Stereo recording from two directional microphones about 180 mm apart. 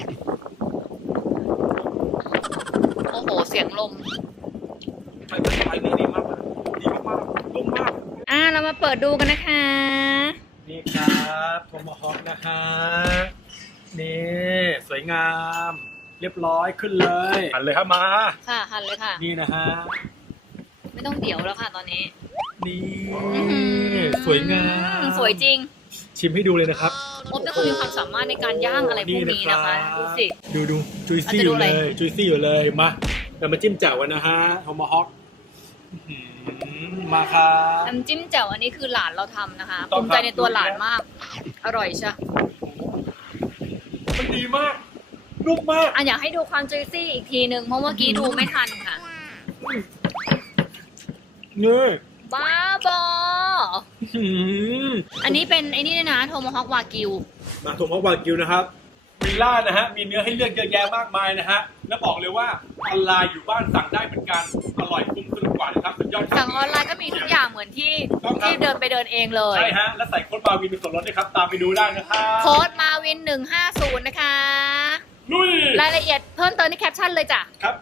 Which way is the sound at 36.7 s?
50° right (ahead or behind).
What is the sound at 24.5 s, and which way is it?
Speech, 50° right (ahead or behind).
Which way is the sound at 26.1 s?
45° right (ahead or behind).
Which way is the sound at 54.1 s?
30° right (ahead or behind).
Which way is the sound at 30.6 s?
60° right (ahead or behind).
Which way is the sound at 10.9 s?
Centre (ahead or behind).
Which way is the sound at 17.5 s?
15° right (ahead or behind).